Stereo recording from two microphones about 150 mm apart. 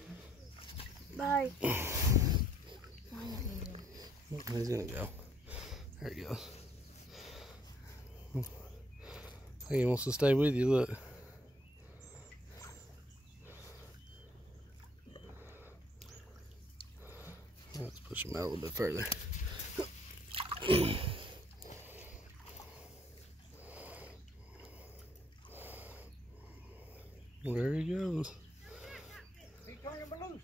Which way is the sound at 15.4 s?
15° right (ahead or behind).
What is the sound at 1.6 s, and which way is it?
Speech, 15° right (ahead or behind).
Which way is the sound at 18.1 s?
15° right (ahead or behind).